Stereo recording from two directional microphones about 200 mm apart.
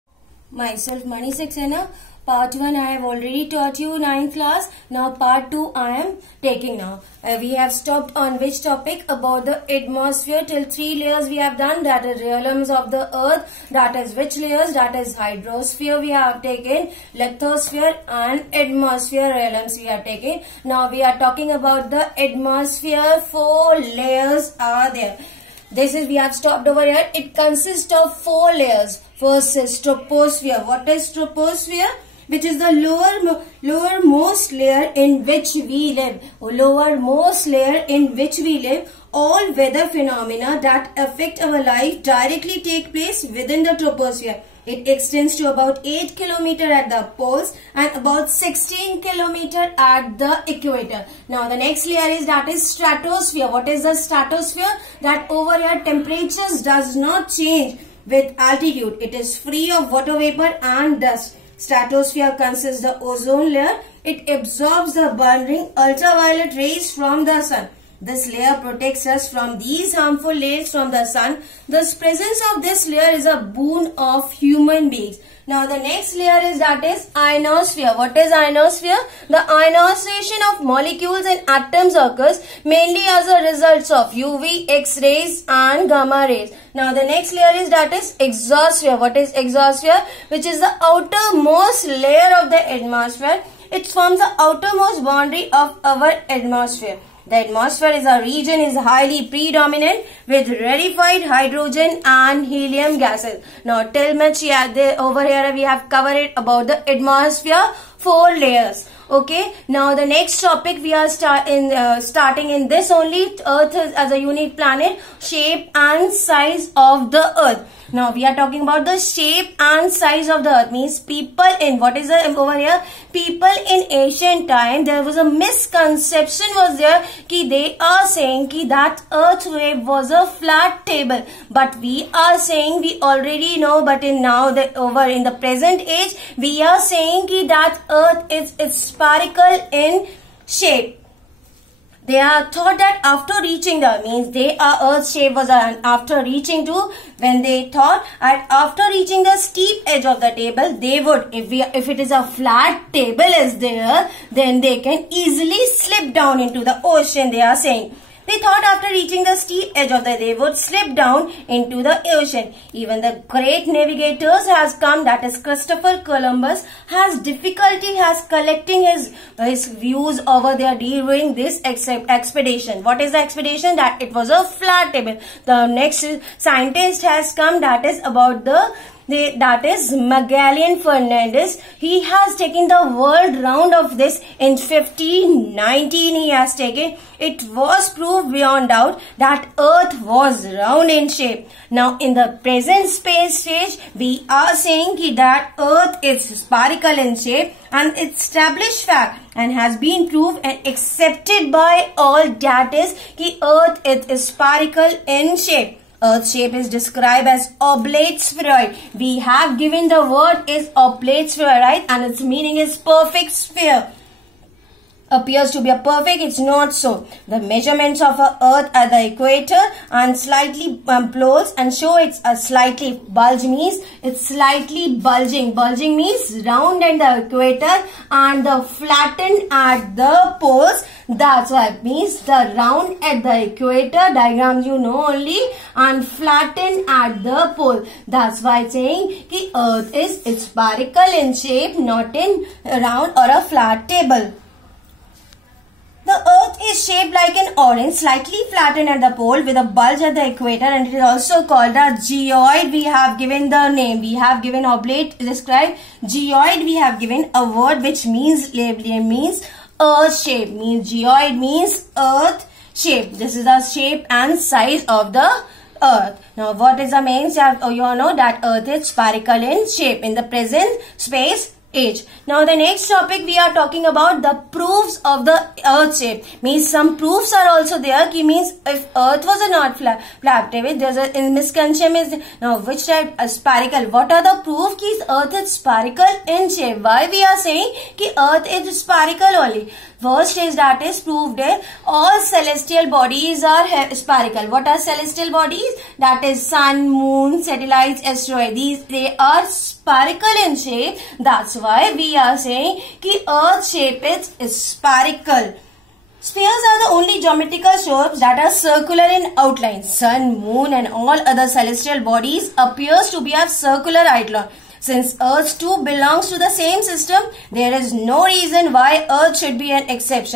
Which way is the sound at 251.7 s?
5° left (ahead or behind).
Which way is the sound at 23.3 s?
45° left (ahead or behind).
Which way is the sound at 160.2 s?
10° right (ahead or behind).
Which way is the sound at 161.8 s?
10° left (ahead or behind).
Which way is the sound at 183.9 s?
Centre (ahead or behind).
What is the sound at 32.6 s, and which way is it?
A woman's voice, 40° left (ahead or behind).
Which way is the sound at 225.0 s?
5° right (ahead or behind).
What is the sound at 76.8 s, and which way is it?
A woman's voice, 10° left (ahead or behind).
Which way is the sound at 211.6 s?
Centre (ahead or behind).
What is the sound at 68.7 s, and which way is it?
A woman's voice, 45° left (ahead or behind).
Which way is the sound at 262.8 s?
5° right (ahead or behind).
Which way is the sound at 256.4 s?
10° left (ahead or behind).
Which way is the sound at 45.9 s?
40° left (ahead or behind).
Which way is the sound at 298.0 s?
Centre (ahead or behind).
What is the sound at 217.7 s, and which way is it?
A woman's voice, 10° left (ahead or behind).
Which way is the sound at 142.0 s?
15° left (ahead or behind).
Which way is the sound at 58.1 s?
40° left (ahead or behind).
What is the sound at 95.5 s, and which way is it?
A woman's voice, 10° left (ahead or behind).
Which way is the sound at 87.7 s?
Centre (ahead or behind).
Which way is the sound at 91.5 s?
Centre (ahead or behind).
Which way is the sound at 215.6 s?
10° left (ahead or behind).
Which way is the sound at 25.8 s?
35° left (ahead or behind).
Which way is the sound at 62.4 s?
40° left (ahead or behind).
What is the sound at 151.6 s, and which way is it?
A woman's voice, centre (ahead or behind).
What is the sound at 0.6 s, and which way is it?
A woman's voice, 40° left (ahead or behind).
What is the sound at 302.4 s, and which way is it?
Speech, 5° right (ahead or behind).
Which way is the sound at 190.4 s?
10° left (ahead or behind).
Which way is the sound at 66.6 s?
45° left (ahead or behind).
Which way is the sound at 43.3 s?
40° left (ahead or behind).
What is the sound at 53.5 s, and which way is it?
Speech, 30° left (ahead or behind).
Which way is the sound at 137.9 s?
10° left (ahead or behind).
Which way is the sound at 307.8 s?
10° left (ahead or behind).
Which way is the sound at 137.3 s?
10° left (ahead or behind).